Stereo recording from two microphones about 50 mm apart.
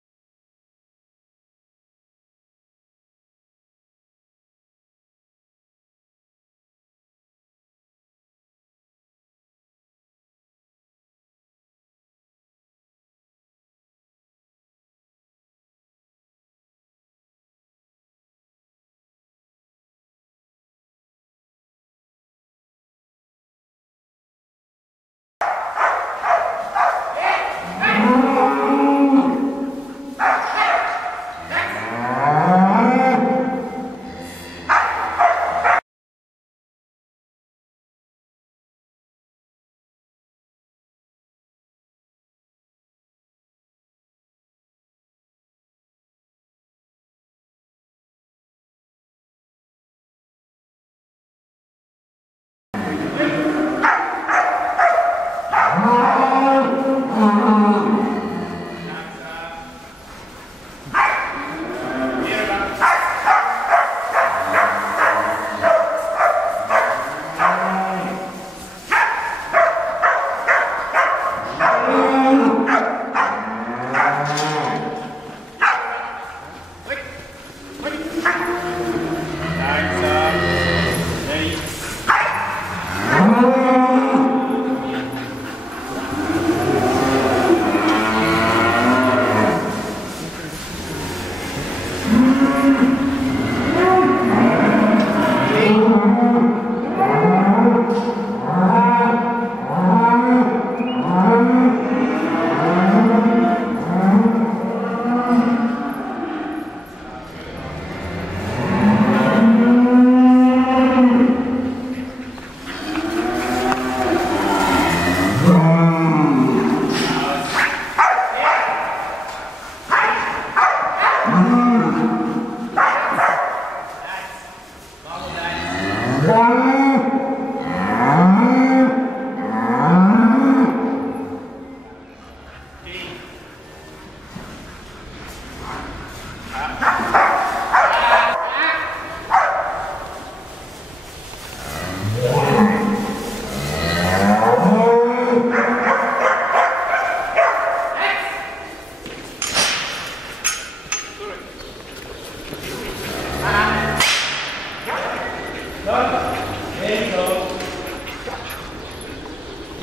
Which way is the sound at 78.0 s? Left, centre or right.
Centre.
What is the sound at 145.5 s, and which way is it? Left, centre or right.
Dog, centre.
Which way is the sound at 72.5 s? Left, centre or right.
Centre.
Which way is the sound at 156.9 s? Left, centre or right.
Centre.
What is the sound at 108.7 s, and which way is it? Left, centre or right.
Music, centre.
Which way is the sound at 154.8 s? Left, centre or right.
Centre.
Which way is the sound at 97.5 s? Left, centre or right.
Centre.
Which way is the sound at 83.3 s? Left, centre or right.
Centre.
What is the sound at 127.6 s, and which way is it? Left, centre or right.
Moo, left.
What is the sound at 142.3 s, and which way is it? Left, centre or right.
Livestock, left.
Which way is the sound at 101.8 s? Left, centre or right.
Centre.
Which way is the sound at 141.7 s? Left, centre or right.
Centre.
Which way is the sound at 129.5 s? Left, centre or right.
Left.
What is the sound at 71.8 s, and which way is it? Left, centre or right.
Dog, centre.